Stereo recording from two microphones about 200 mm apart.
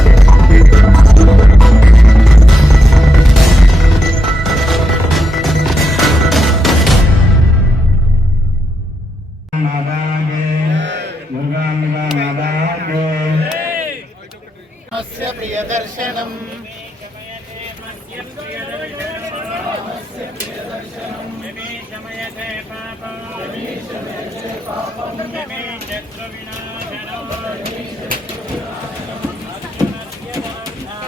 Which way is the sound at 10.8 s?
60° right (ahead or behind).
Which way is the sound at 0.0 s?
Centre (ahead or behind).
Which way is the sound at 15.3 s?
35° right (ahead or behind).